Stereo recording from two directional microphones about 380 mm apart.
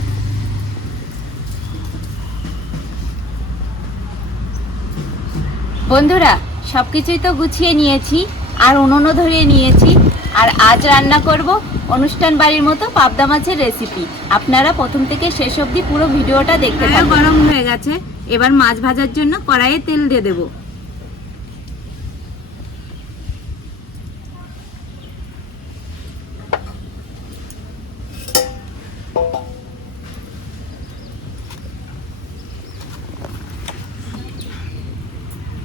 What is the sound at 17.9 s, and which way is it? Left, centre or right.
A woman's voice, left.